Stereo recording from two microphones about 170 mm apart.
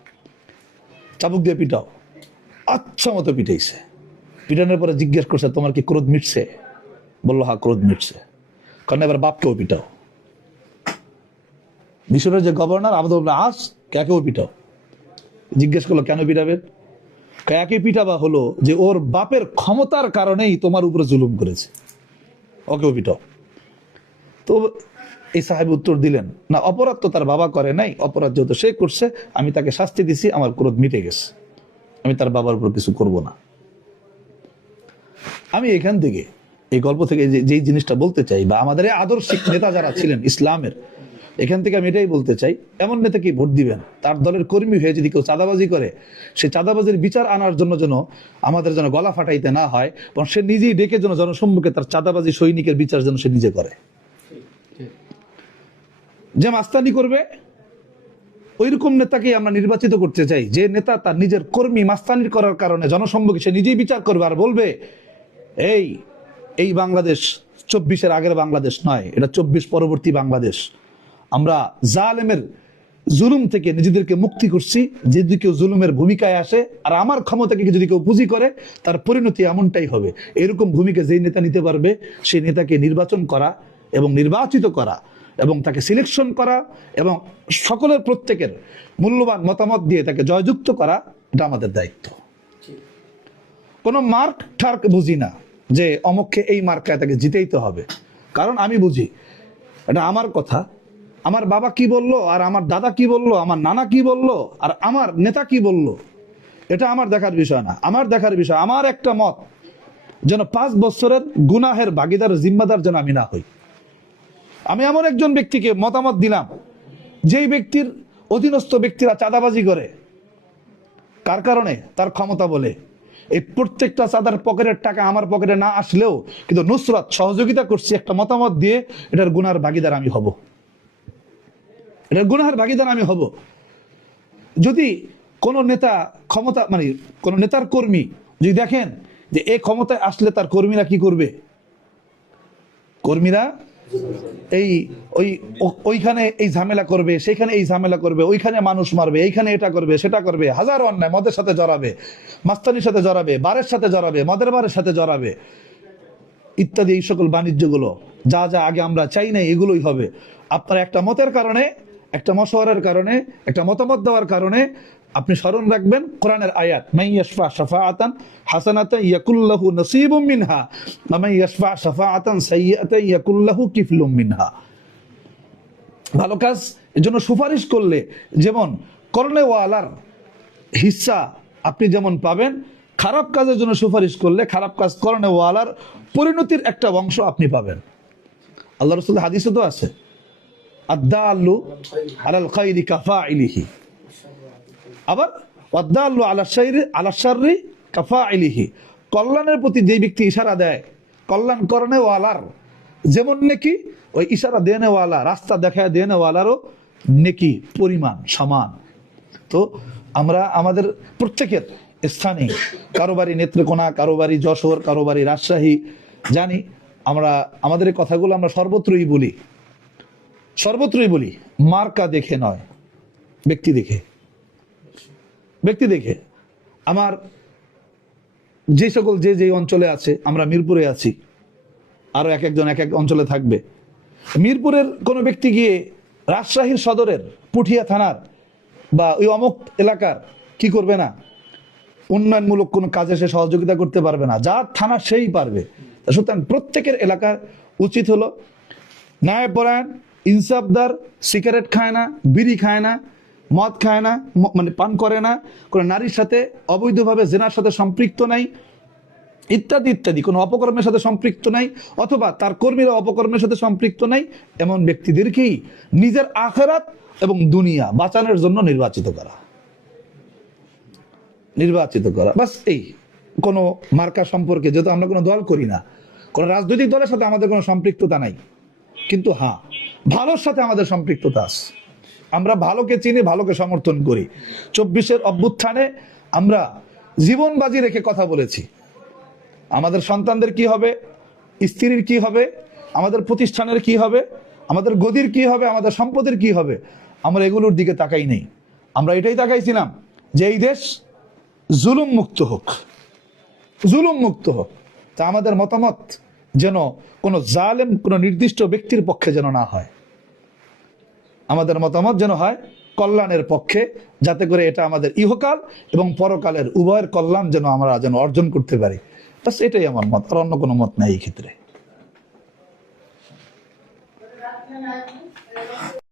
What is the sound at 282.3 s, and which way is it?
A man's voice, 55° right (ahead or behind).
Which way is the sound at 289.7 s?
55° right (ahead or behind).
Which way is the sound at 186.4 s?
40° right (ahead or behind).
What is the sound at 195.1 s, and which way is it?
A man's voice, 50° right (ahead or behind).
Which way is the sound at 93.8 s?
50° right (ahead or behind).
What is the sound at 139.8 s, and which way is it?
A man's voice, 40° right (ahead or behind).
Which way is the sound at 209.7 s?
50° right (ahead or behind).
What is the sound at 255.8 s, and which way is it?
Speech, 55° right (ahead or behind).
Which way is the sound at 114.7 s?
45° right (ahead or behind).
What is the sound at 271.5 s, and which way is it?
Speech, 50° right (ahead or behind).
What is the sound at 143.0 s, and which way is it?
A man's voice, 45° right (ahead or behind).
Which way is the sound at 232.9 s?
45° right (ahead or behind).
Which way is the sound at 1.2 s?
50° right (ahead or behind).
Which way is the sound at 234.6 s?
45° right (ahead or behind).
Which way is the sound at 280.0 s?
50° right (ahead or behind).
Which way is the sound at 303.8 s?
55° right (ahead or behind).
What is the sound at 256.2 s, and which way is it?
Speech, 55° right (ahead or behind).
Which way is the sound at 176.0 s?
45° right (ahead or behind).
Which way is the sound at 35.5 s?
55° right (ahead or behind).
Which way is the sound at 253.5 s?
45° right (ahead or behind).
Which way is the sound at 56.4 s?
50° right (ahead or behind).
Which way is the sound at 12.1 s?
35° right (ahead or behind).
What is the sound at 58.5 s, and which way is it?
A man's voice, 40° right (ahead or behind).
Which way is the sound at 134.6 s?
50° right (ahead or behind).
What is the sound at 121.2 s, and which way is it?
A man's voice, 45° right (ahead or behind).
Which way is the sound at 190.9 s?
55° right (ahead or behind).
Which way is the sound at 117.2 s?
40° right (ahead or behind).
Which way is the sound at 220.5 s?
55° right (ahead or behind).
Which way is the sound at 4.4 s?
50° right (ahead or behind).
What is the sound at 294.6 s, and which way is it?
A man's voice, 50° right (ahead or behind).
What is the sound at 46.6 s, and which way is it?
A man's voice, 55° right (ahead or behind).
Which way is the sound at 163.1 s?
60° right (ahead or behind).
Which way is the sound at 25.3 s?
65° right (ahead or behind).